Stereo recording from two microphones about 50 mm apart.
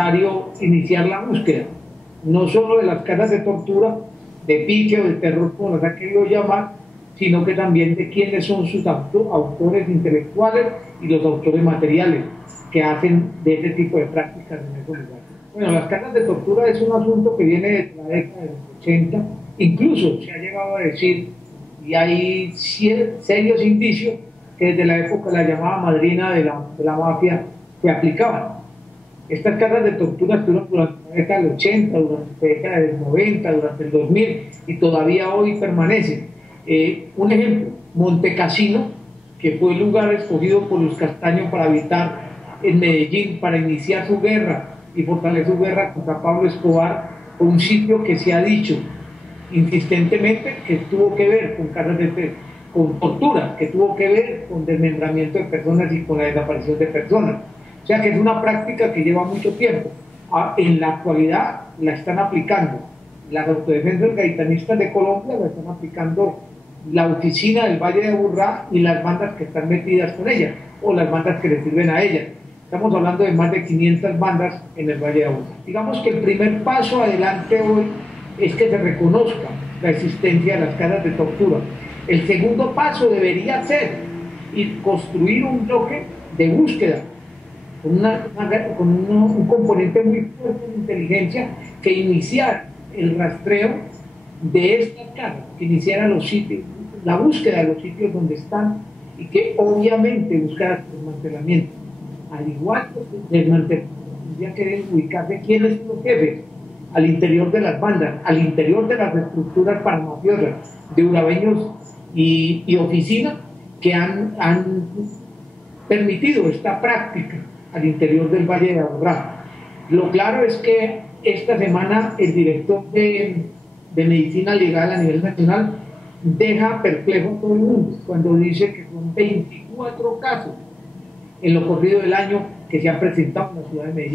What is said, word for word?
iniciar la búsqueda, no solo de las casas de tortura, de pique o de terror, como las ha querido llamar, sino que también de quiénes son sus autores intelectuales y los autores materiales que hacen de ese tipo de prácticas en esos lugares. Bueno, las casas de tortura es un asunto que viene de la década de los ochenta, incluso se ha llegado a decir, y hay serios indicios que desde la época la llamada madrina de la, de la mafia se aplicaban. Estas casas de tortura estuvieron durante la década del ochenta, durante la década del noventa, durante el dos mil y todavía hoy permanecen. Eh, un ejemplo, Montecassino, que fue el lugar escogido por los Castaño para habitar en Medellín, para iniciar su guerra y fortalecer su guerra contra Pablo Escobar, fue un sitio que se ha dicho insistentemente que tuvo que ver con casas de con tortura, que tuvo que ver con desmembramiento de personas y con la desaparición de personas. O sea que es una práctica que lleva mucho tiempo. En la actualidad la están aplicando las autodefensas gaitanistas de Colombia, la están aplicando la oficina del Valle de Aburrá y las bandas que están metidas con ella, o las bandas que le sirven a ella. Estamos hablando de más de quinientas bandas en el Valle de Aburrá. Digamos que el primer paso adelante hoy es que se reconozca la existencia de las casas de tortura. El segundo paso debería ser ir construir un bloque de búsqueda con, una, una, con una, un componente muy fuerte de inteligencia que iniciar el rastreo de estas casas, que iniciara los sitios, la búsqueda de los sitios donde están y que obviamente buscara su desmantelamiento. Al igual que desmantelamiento, tendría que ubicarse quiénes son los jefes al interior de las bandas, al interior de las estructuras paramafiosas de urabeños y, y oficinas que han, han permitido esta práctica al interior del Valle de Aburrá. Lo claro es que esta semana el director de, de Medicina Legal a nivel nacional deja perplejo a todo el mundo cuando dice que son veinticuatro casos en lo corrido del año que se han presentado en la ciudad de Medellín.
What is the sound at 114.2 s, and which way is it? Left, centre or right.
A woman's voice, left.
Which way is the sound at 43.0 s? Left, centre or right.
Centre.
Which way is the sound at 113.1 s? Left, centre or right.
Centre.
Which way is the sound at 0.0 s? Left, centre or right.
Centre.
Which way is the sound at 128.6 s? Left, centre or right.
Centre.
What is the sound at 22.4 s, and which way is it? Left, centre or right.
A man's voice, centre.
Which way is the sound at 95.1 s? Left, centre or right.
Centre.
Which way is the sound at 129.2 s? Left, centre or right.
Centre.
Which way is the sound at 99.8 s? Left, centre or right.
Centre.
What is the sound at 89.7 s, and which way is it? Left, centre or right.
A man's voice, centre.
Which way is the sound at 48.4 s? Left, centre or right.
Right.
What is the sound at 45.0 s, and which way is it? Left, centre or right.
A man's voice, centre.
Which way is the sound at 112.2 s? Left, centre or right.
Left.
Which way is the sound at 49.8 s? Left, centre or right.
Centre.